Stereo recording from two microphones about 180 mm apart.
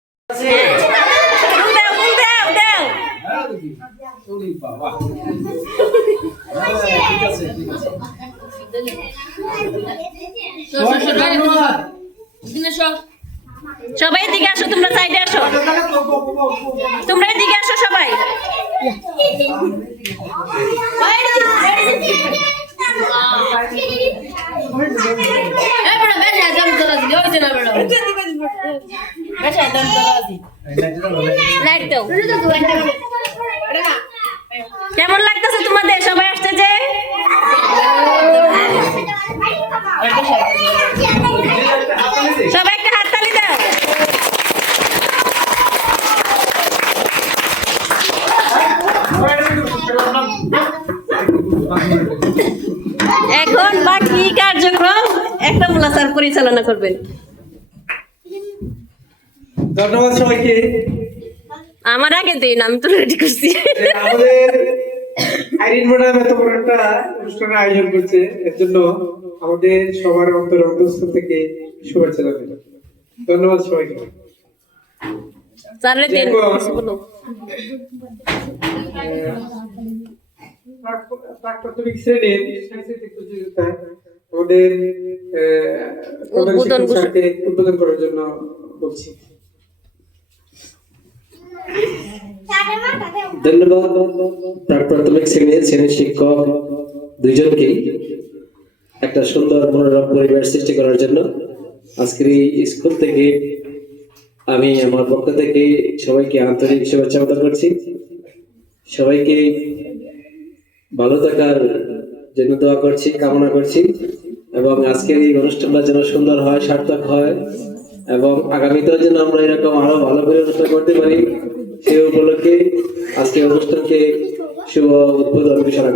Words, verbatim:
সবাই দিকে আসো, তোমরা সাইডে আসো, তোমরা দিকে আসো সবাই। কেমন লাগতেছে তোমাদের? সবাই আসছে যে সবাই একটা হাততালি দাও। এখন বাকি কার্যক্রম একটা মুলাসার পরিচালনা করবেন। ধন্যবাদ সবাইকে। আমার আগে দিন, আমি তো রেডি করছি। আমাদের আইরিন ম্যাডাম এত বড় একটা অনুষ্ঠানের আয়োজন করছে, এর জন্য আমাদের সবার অন্তর অন্তঃস্থল থেকে শুভেচ্ছা জানাই। ধন্যবাদ সবাইকে। স্যারের দিন বলো। প্রাক-প্রাথমিক শ্রেণীর সাংস্কৃতিক প্রতিযোগিতায় আমাদের উদ্বোধন উদ্বোধন করার জন্য বলছি। ধন্যবাদ প্রাক-প্রাথমিক শ্রেণীর শ্রেণীর শিক্ষক দুইজনকে একটা সুন্দর মনোরম পরিবেশ সৃষ্টি করার জন্য। আজকের এই স্কুল থেকে আমি আমার পক্ষ থেকে সবাইকে আন্তরিক শুভেচ্ছা প্রদান করছি। সবাইকে ভালো থাকার জন্য দোয়া করছি, কামনা করছি, এবং আজকের এই অনুষ্ঠানটা যেন সুন্দর হয়, সার্থক হয়, এবং আগামীতেও যেন আমরা এরকম আরো ভালো করে অনুষ্ঠান করতে পারি, সেই উপলক্ষে আজকে অনুষ্ঠানকে শুভ উদ্বোধন ঘোষণা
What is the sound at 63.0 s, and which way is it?
Speech, 15° left (ahead or behind).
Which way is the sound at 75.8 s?
20° left (ahead or behind).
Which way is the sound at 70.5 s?
60° left (ahead or behind).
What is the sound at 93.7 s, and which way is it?
A man's voice, 55° left (ahead or behind).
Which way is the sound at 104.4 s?
65° left (ahead or behind).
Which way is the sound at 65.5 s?
60° left (ahead or behind).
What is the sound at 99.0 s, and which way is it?
A man's voice, 55° left (ahead or behind).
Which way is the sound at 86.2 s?
15° left (ahead or behind).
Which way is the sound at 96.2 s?
65° left (ahead or behind).